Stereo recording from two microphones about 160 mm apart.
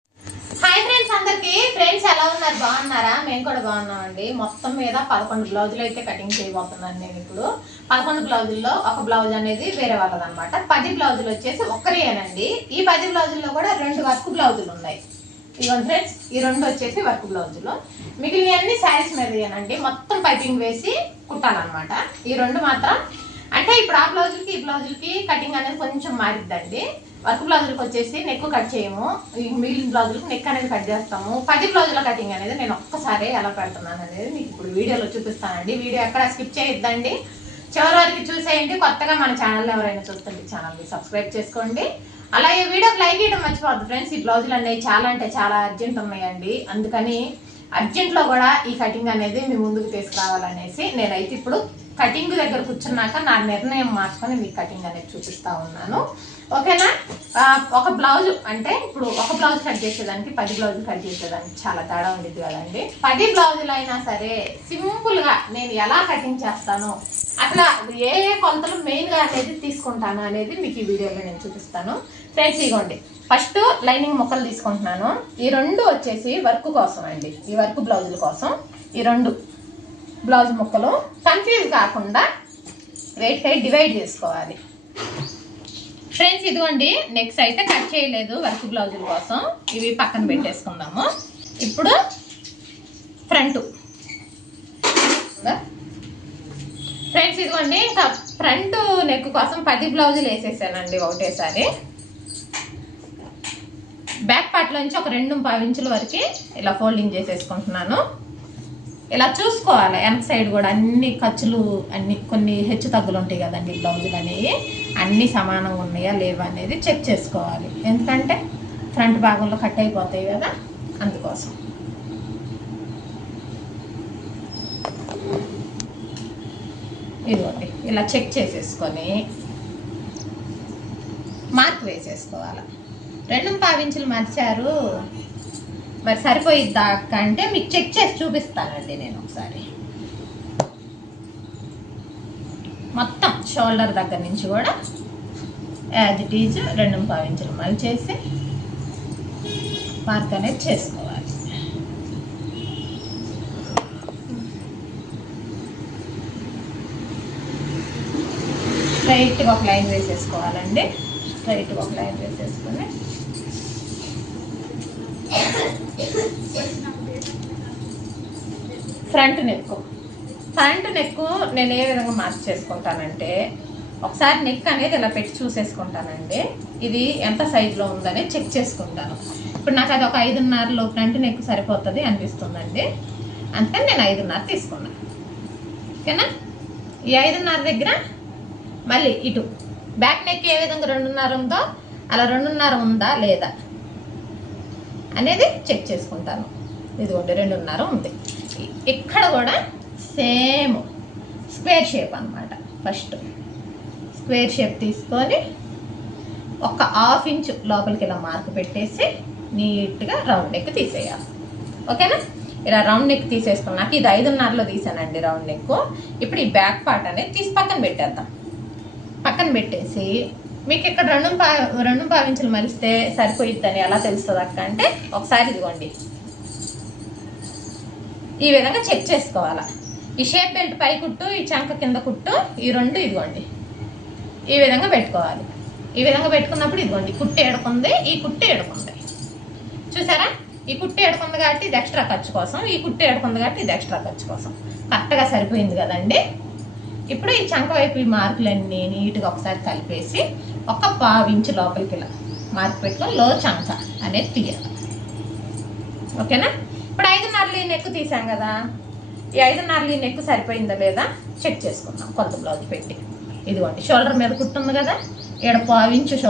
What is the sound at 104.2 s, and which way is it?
Speech, 10° right (ahead or behind).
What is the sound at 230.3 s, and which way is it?
A woman's voice, 20° right (ahead or behind).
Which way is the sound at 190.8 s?
20° right (ahead or behind).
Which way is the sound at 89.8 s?
5° right (ahead or behind).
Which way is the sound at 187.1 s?
10° right (ahead or behind).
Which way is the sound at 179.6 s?
10° right (ahead or behind).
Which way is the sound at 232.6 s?
20° right (ahead or behind).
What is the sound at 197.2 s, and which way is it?
A woman's voice, 15° right (ahead or behind).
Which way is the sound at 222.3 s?
15° right (ahead or behind).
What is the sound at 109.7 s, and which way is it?
Speech, 15° right (ahead or behind).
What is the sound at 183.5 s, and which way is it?
A woman's voice, 10° right (ahead or behind).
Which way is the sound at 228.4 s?
10° right (ahead or behind).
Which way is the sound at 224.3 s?
10° right (ahead or behind).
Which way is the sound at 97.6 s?
15° right (ahead or behind).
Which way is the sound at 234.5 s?
20° right (ahead or behind).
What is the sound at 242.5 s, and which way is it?
A woman's voice, 15° right (ahead or behind).